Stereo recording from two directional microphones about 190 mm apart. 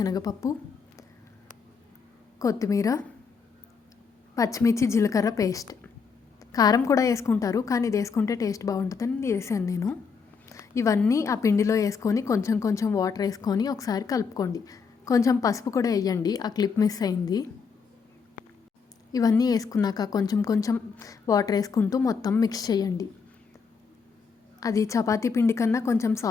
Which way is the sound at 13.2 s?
20° left (ahead or behind).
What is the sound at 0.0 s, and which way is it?
Speech, 20° left (ahead or behind).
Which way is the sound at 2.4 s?
15° left (ahead or behind).